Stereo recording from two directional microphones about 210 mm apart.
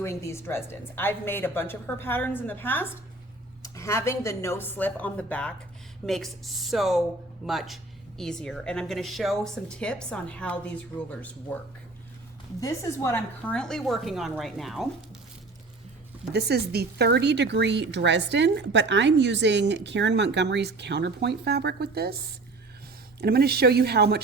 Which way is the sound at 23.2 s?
50° right (ahead or behind).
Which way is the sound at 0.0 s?
15° left (ahead or behind).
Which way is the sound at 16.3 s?
50° right (ahead or behind).